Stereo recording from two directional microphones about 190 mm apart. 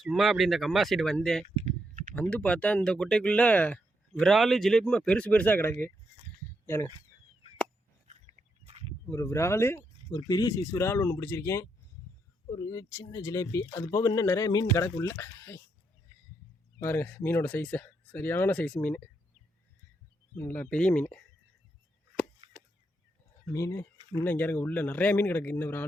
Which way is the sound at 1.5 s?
40° right (ahead or behind).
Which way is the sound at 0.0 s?
Centre (ahead or behind).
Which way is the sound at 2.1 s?
5° left (ahead or behind).